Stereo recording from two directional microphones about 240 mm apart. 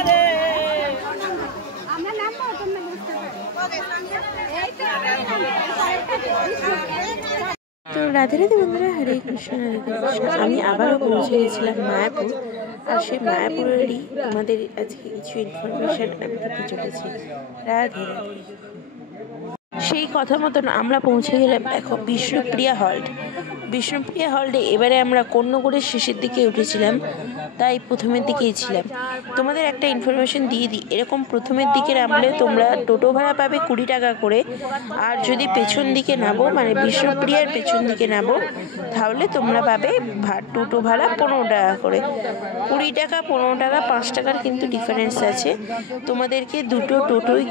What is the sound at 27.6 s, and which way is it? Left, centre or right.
Speech, left.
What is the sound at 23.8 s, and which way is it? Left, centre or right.
Speech, left.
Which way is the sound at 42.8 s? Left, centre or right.
Left.